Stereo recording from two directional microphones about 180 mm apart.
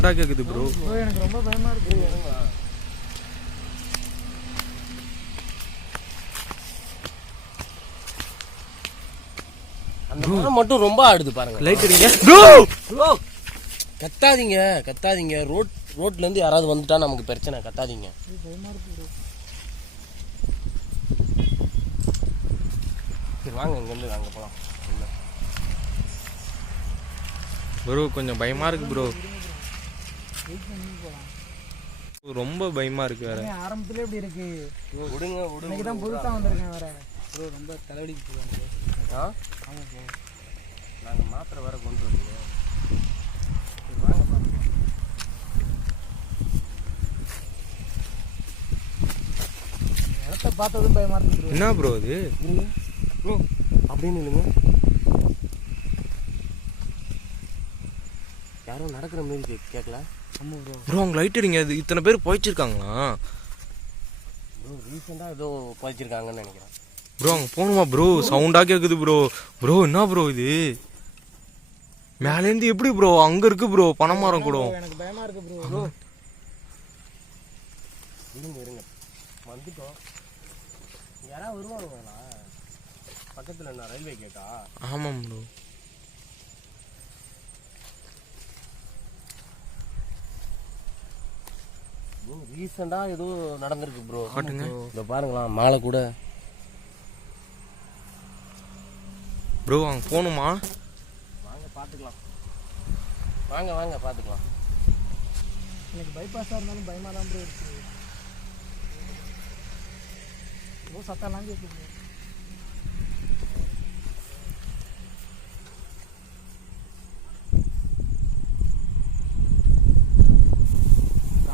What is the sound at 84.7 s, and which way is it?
Speech, 10° left (ahead or behind).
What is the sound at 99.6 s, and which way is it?
Speech, 5° left (ahead or behind).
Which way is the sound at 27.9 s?
5° left (ahead or behind).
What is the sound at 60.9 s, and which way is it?
Speech, 5° left (ahead or behind).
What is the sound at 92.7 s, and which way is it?
Speech, 30° left (ahead or behind).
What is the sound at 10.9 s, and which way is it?
Speech, 25° left (ahead or behind).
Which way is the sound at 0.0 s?
10° left (ahead or behind).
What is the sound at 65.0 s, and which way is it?
Speech, 20° left (ahead or behind).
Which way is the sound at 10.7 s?
10° left (ahead or behind).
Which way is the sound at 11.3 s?
15° left (ahead or behind).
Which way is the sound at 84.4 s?
25° left (ahead or behind).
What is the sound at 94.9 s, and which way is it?
Speech, 30° left (ahead or behind).